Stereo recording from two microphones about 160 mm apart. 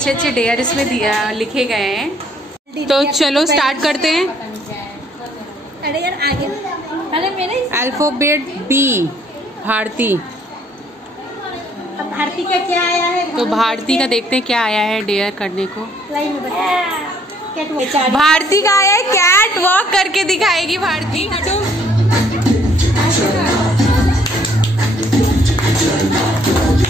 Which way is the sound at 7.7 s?
15° right (ahead or behind).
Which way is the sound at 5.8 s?
90° right.